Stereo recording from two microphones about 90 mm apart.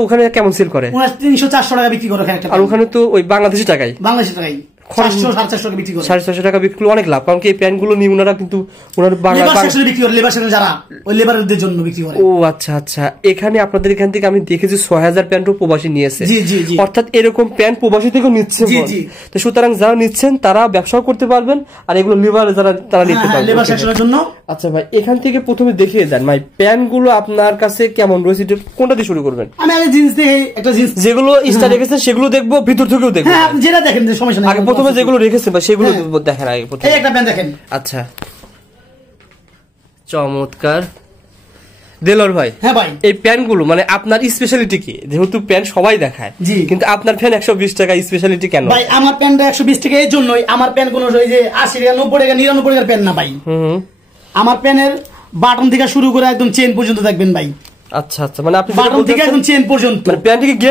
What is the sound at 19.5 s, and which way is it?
Speech, 5° right (ahead or behind).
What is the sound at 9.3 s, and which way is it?
A man's voice, 60° right (ahead or behind).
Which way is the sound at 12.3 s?
5° right (ahead or behind).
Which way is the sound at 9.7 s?
45° right (ahead or behind).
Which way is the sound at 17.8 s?
35° right (ahead or behind).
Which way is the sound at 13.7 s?
25° right (ahead or behind).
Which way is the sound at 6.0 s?
15° right (ahead or behind).